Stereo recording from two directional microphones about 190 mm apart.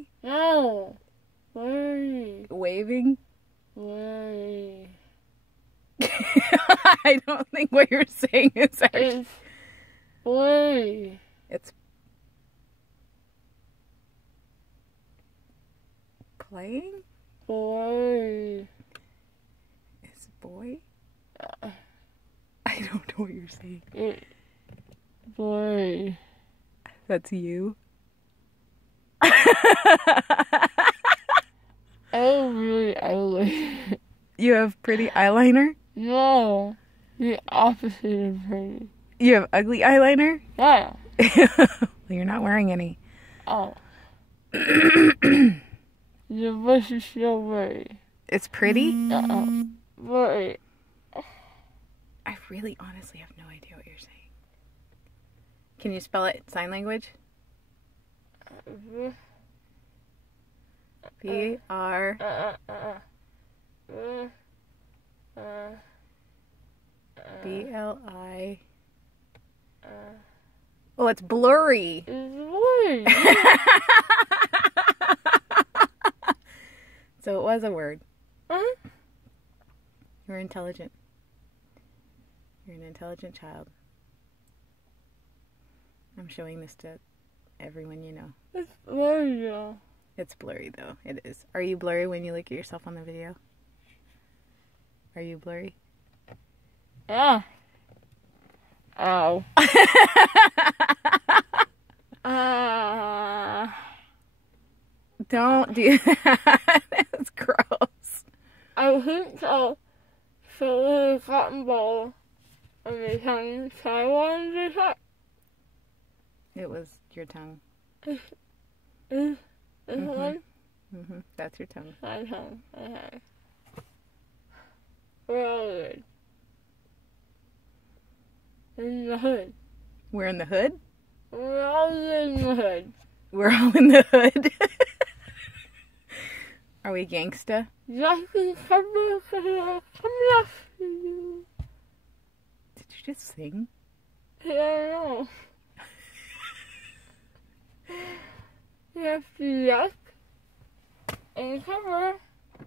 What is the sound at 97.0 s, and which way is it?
Speech, 10° right (ahead or behind).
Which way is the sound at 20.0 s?
15° right (ahead or behind).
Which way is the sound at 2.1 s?
10° right (ahead or behind).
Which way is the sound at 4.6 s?
10° right (ahead or behind).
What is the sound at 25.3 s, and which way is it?
Speech, 5° right (ahead or behind).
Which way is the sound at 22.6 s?
15° right (ahead or behind).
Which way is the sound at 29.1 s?
5° left (ahead or behind).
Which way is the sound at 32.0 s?
Centre (ahead or behind).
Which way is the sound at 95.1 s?
10° right (ahead or behind).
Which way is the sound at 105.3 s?
10° right (ahead or behind).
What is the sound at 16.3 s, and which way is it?
Speech, 15° right (ahead or behind).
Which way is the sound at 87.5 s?
10° right (ahead or behind).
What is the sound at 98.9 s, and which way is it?
Speech, 10° right (ahead or behind).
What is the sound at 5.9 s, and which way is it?
A woman's voice, 15° right (ahead or behind).